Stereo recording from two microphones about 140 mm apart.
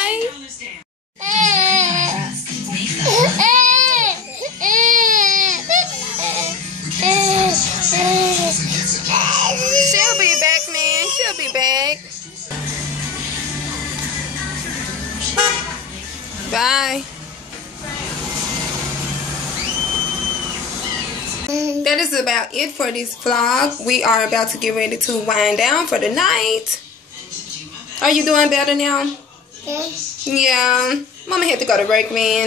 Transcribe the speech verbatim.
She'll be back, man. She'll be back. Bye. That is about it for this vlog. We are about to get ready to wind down for the night. Are you doing better now? Yes. Yeah. Mama had to go to work, man.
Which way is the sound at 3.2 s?
65° right (ahead or behind).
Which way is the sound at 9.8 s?
25° right (ahead or behind).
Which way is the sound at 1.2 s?
60° right (ahead or behind).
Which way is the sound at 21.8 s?
Centre (ahead or behind).